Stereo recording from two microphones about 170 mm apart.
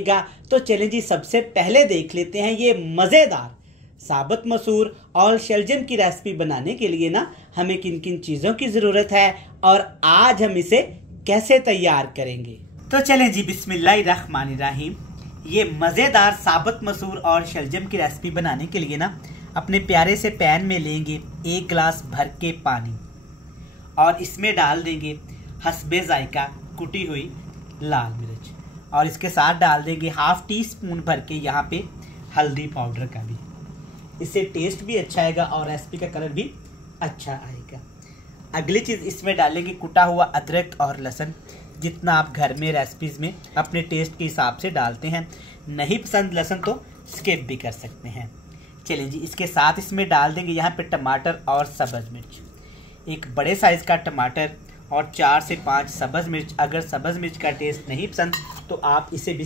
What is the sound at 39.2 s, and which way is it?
Speech, 35° left (ahead or behind).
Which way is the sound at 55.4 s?
35° left (ahead or behind).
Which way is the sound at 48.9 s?
30° left (ahead or behind).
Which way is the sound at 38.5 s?
55° left (ahead or behind).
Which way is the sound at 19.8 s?
25° left (ahead or behind).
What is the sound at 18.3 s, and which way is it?
Speech, 25° left (ahead or behind).